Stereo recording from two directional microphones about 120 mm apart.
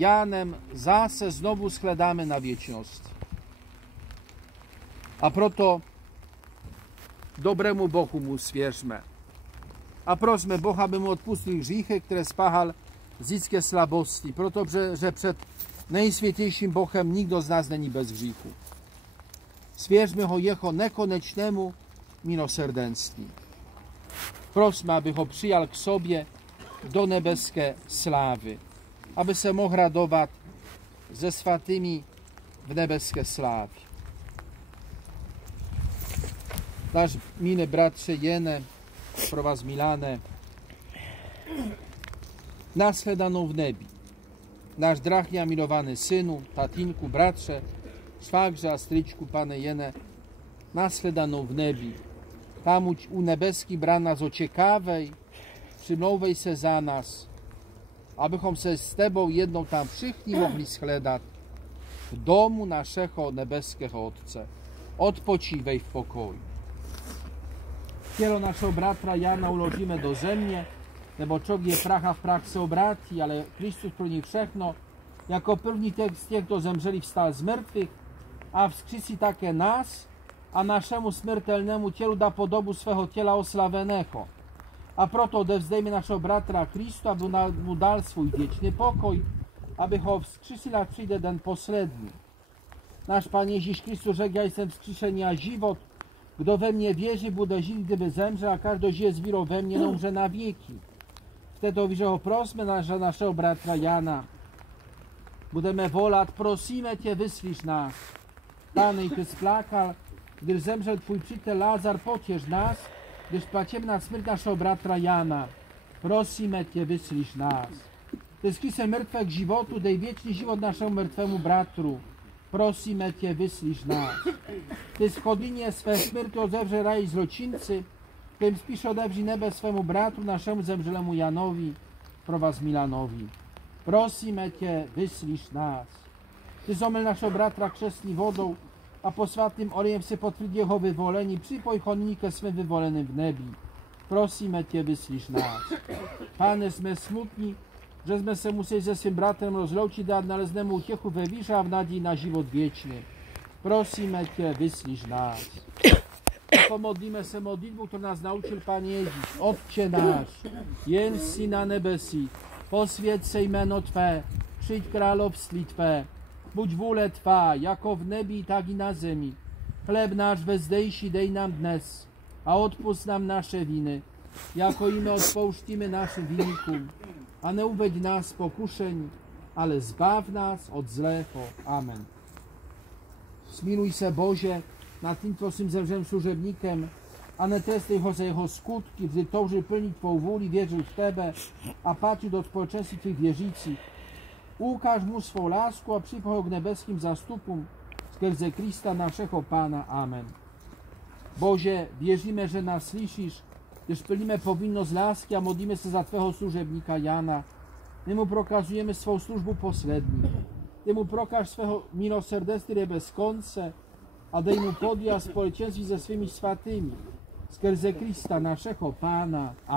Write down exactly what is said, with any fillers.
Janem zase znovu shledáme na věčnosť. A proto dobrému Bohu mu svěřme. A prosme Boha, aby mu odpustil hříchy, které spáchal z lidské slabosti, protože před nejsvětějším Bohem nikdo z nás není bez hříchu. Svěřme ho jeho nekonečnému milosrdenství. Prosme, aby ho přijal k sobě do nebeské slávy, aby se mohl radovat se svatými v nebeské slávě. Náš milý bratře Jene, pro vás Milane, nashledanou v nebi. Náš drahý a milovaný synu, tatínku, bratře, szwagrze a stryczku, pane Jene, nashledanou v nebi. Tam u nebeských bran nás očekávej, přimlouvej se za nás, abychom se s tebou jednou tam všichni mohli shledat v domu našeho nebeského Otce. Odpočívej v pokoji. Tělo našeho bratra Jana uložíme do země, nebo człowiek je prach, a w prach se obrátí, ale Chrystus pro nich všechno, jako první z těch, kdo zemřeli, vstal z mrtvých a wskrzesi také nás a naszemu smrtelnému tělu dá podobu svého těla oslaveného. A proto odevzdejmy naszego bratra Chrystu, aby mu dal swój wieczny pokoj, aby ho wskrzesił, jak przyjdzie den posledni. Nasz Pan Jezus Chrystus rzekł: ja jestem wskrzeszenie a żywot. Kto we mnie wierzy, bude żyć, gdyby zemrze, a każdy żyje z wirą we mnie, no umrze na wieki. Wtedy o prosmy na naszego bratra Jana. Budeme volat: prosimy Cię, wyslysz nas. Panie, Ty splakal, gdyż zemrzał Twój przyjaciel Lazar, pociesz nas, gdyż płacimy na śmierć naszego bratra Jana. Prosimy Cię, wyslysz nas. Ty skrzysem mrtwek żywotu, daj wieczny żywot naszemu mrtwemu bratru. Prosimy Cię, wyslysz nas. Ty z chodlinie swe śmierci odewrze raj zloczyńcy, tym spisz odewrzi nebę swemu bratu, naszemu zemrzelemu Janowi, pro was Milanowi. Prosimy Cię, wyslysz nas. Ty zomyl naszego bratra chrzestni wodą, a posłatnym olejem se potwierdzi jego wywoleni, przypoj honnikę swym wywolenym w nebi. Prosimy Cię, wyslysz nas. Panie, sme smutni, że sme se musieli ze swym bratem rozlouczyć, dać naleznemu utiechu we wirze, a w nadziei na żywot wieczny. Prosimy Cię, wyslysz nas. Pomodlimy se modlitwą, którą nas nauczył Pan Jezus. Otcze nasz, jęsi na nebesi, poswieć se imię Twe, przyjdź królestwo Twe, budź wola Twa, jako w nebi, tak i na ziemi. Chleb nasz wezdejsi dej nam dnes, a odpuść nam nasze winy, jako i my odpouštíme naszym winnikom. A nie uwiedź nas z pokuszeń, ale zbaw nas od złego. Amen. Zmiluj se, Boże, nad tym Twojym zemrzem służebnikiem, a nie trestuj go za jego skutki, gdy touży pełnić Twą wolę, wierzył w Tebe, a patrzył do społeczeństwa Twych wierzycych. Ukaż mu swą lasku, a przypomnij k nebeskim zastupom, skrze Chrysta naszego Pana. Amen. Boże, wierzymy, że nas słyszysz, gdyż pełnimy powinność laski, a modlimy się za Twego służebnika Jana. My mu prokazujemy swą służbę posledni. Ty mu prokaż swego milosrdenstwa bez końca, a daj mu podjazd społeczeństwie ze swymi swatymi, skrze Chrysta naszego Pana.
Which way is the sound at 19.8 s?
30° left (ahead or behind).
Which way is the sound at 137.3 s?
60° left (ahead or behind).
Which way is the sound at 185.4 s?
55° left (ahead or behind).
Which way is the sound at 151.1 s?
90° left.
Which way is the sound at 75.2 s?
60° left (ahead or behind).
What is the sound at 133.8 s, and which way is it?
Speech, 80° left.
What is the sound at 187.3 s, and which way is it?
Speech, 60° left (ahead or behind).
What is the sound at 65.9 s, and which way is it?
Speech, 40° left (ahead or behind).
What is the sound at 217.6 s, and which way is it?
Speech, 85° left.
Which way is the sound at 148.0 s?
65° left (ahead or behind).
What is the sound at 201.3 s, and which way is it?
Speech, 50° left (ahead or behind).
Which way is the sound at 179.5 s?
65° left (ahead or behind).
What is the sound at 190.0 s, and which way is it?
Speech, 60° left (ahead or behind).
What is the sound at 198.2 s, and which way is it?
Speech, 70° left (ahead or behind).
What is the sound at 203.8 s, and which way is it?
Speech, 70° left (ahead or behind).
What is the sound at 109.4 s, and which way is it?
Speech, 90° left.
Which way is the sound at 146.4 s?
85° left.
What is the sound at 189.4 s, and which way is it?
Speech, 40° left (ahead or behind).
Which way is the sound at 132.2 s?
90° left.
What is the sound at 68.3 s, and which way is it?
Speech, 70° left (ahead or behind).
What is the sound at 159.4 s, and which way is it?
Speech, 70° left (ahead or behind).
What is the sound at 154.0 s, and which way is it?
Speech, 75° left (ahead or behind).